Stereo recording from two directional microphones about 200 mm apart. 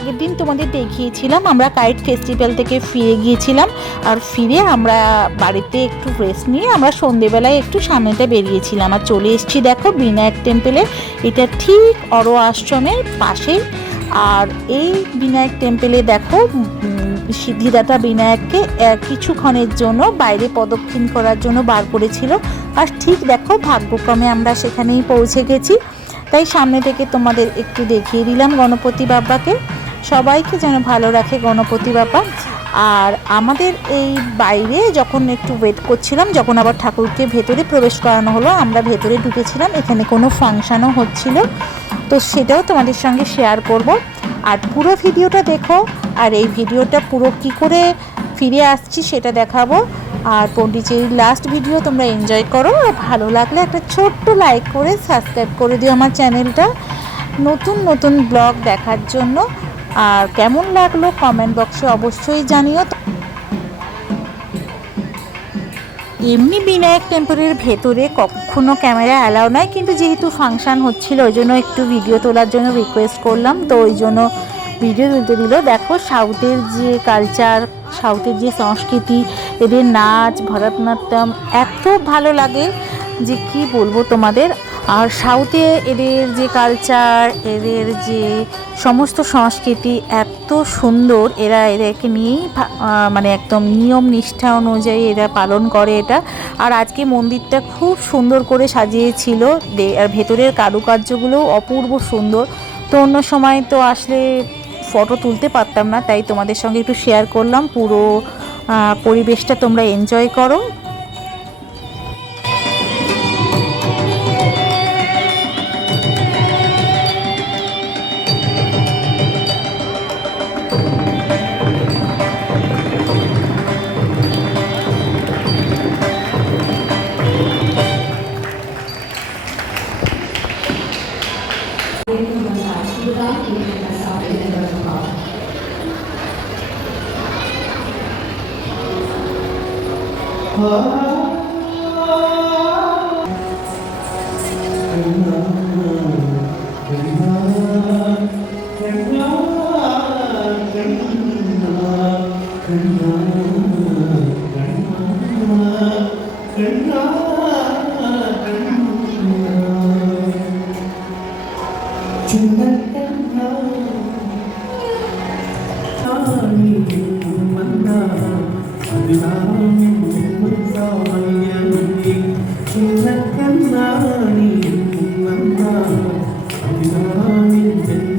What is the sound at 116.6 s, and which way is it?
Music, 70° left (ahead or behind).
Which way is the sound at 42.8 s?
10° right (ahead or behind).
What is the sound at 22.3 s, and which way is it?
Speech, 15° left (ahead or behind).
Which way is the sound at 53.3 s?
15° left (ahead or behind).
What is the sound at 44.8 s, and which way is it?
Speech, 15° left (ahead or behind).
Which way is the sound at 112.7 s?
35° left (ahead or behind).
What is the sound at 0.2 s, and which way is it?
Speech, 25° left (ahead or behind).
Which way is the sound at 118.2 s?
50° left (ahead or behind).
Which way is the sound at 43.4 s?
10° left (ahead or behind).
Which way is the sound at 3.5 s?
20° left (ahead or behind).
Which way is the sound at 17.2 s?
20° left (ahead or behind).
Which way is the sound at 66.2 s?
60° right (ahead or behind).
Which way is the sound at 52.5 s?
5° right (ahead or behind).